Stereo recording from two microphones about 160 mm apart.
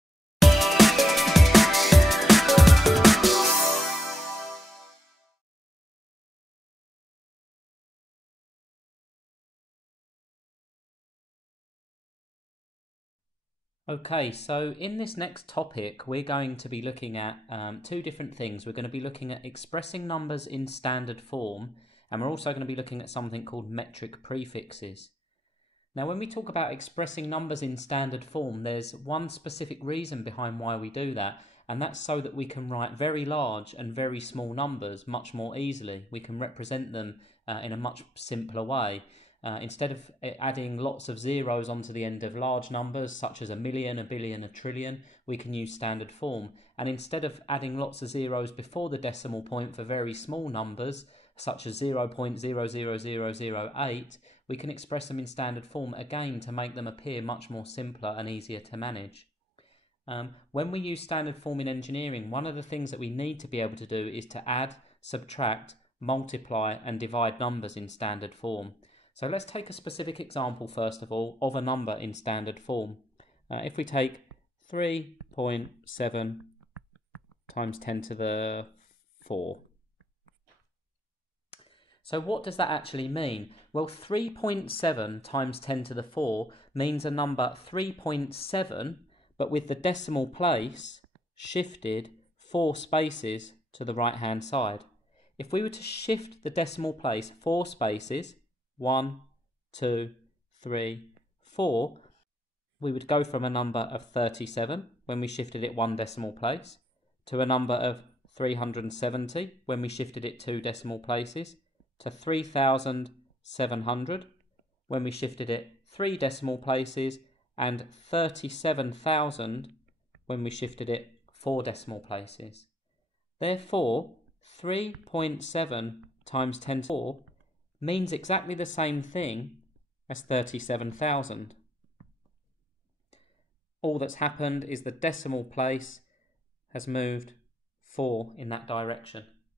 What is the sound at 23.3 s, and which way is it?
Speech, 35° left (ahead or behind).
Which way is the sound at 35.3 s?
30° left (ahead or behind).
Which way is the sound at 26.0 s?
40° left (ahead or behind).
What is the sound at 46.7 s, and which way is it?
Speech, 40° left (ahead or behind).